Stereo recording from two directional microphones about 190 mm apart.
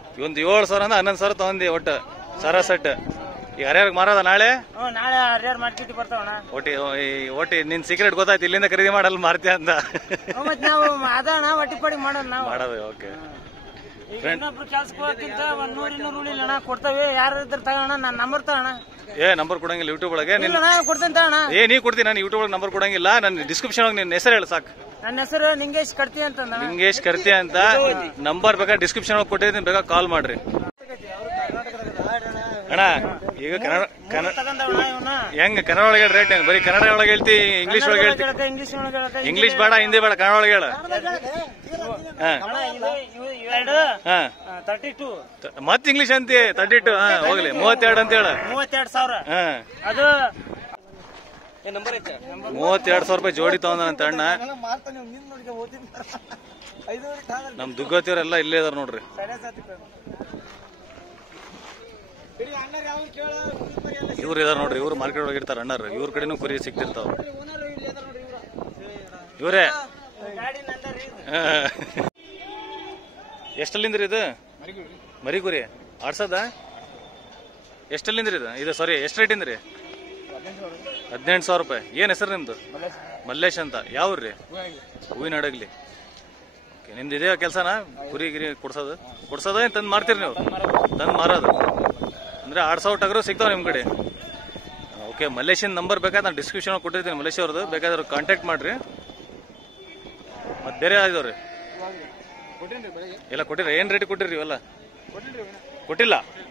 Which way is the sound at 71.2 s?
Centre (ahead or behind).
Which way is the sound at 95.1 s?
5° left (ahead or behind).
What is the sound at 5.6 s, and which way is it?
A man's voice, 10° right (ahead or behind).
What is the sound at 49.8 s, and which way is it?
Speech, 10° right (ahead or behind).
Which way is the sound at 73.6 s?
5° left (ahead or behind).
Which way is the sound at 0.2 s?
Centre (ahead or behind).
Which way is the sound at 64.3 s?
Centre (ahead or behind).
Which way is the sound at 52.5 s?
5° left (ahead or behind).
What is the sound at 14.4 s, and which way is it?
A man's voice, 20° right (ahead or behind).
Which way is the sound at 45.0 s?
Centre (ahead or behind).